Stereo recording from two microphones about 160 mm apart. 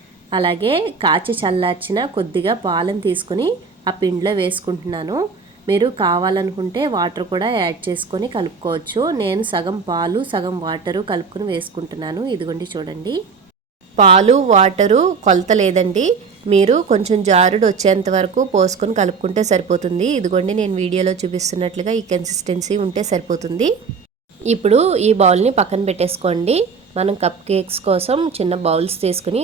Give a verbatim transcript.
అలాగే కాచి చల్లార్చిన కొద్దిగా పాలను తీసుకొని ఆ పిండిలో వేసుకుంటున్నాను. మీరు కావాలనుకుంటే వాటర్ కూడా యాడ్ చేసుకొని కలుపుకోవచ్చు. నేను సగం పాలు సగం వాటరు కలుపుకొని వేసుకుంటున్నాను. ఇదిగోండి చూడండి, పాలు వాటరు కొలత లేదండి, మీరు కొంచెం జారుడు వచ్చేంత వరకు పోసుకొని కలుపుకుంటే సరిపోతుంది. ఇదిగోండి నేను వీడియోలో చూపిస్తున్నట్లుగా ఈ కన్సిస్టెన్సీ ఉంటే సరిపోతుంది. ఇప్పుడు ఈ బౌల్ని పక్కన పెట్టేసుకోండి. మనం కప్ కేక్స్ కోసం చిన్న బౌల్స్ తీసుకుని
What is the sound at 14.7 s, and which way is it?
A woman's voice, 45° right (ahead or behind).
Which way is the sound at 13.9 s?
45° right (ahead or behind).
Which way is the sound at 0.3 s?
35° right (ahead or behind).